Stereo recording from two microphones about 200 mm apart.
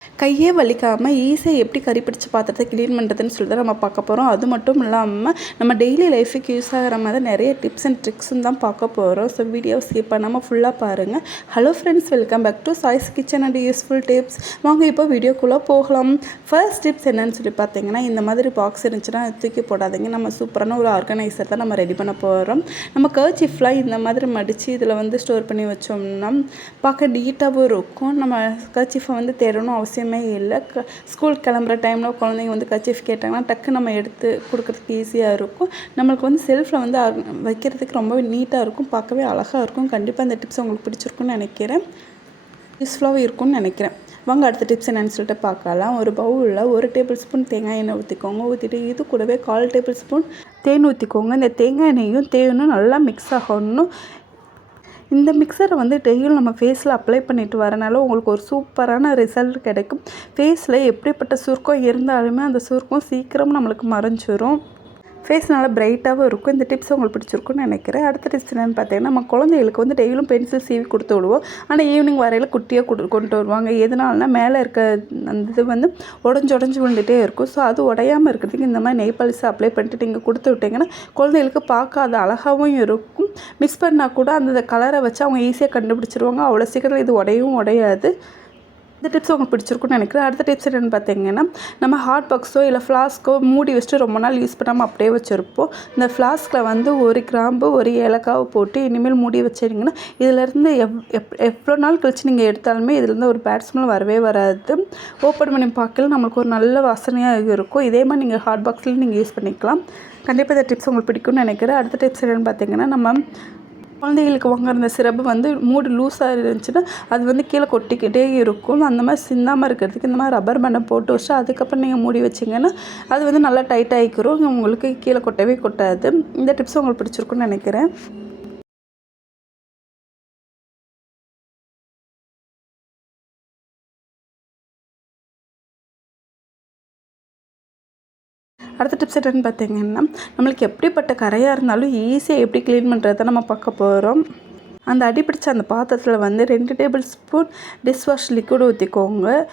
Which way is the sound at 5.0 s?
Centre (ahead or behind).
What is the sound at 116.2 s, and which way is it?
Speech, 15° left (ahead or behind).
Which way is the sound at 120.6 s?
10° left (ahead or behind).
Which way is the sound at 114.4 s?
Centre (ahead or behind).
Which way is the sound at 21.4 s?
10° right (ahead or behind).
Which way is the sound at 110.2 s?
5° left (ahead or behind).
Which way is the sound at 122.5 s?
15° left (ahead or behind).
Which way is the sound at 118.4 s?
10° left (ahead or behind).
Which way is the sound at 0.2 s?
10° right (ahead or behind).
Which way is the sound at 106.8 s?
15° left (ahead or behind).